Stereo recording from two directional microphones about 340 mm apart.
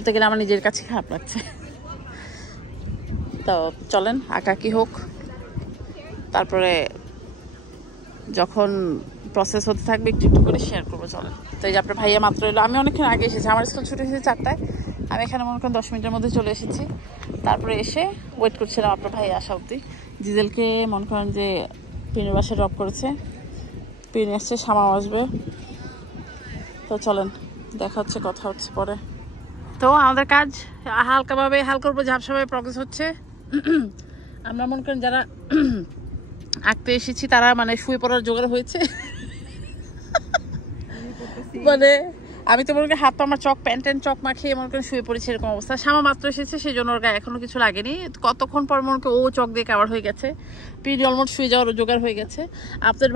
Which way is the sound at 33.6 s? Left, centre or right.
Centre.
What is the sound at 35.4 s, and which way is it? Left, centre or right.
Throat clearing, centre.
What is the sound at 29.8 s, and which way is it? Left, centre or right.
Speech, centre.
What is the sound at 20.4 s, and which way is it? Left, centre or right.
Speech, centre.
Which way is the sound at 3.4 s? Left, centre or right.
Centre.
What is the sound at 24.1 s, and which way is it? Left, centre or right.
Speech, centre.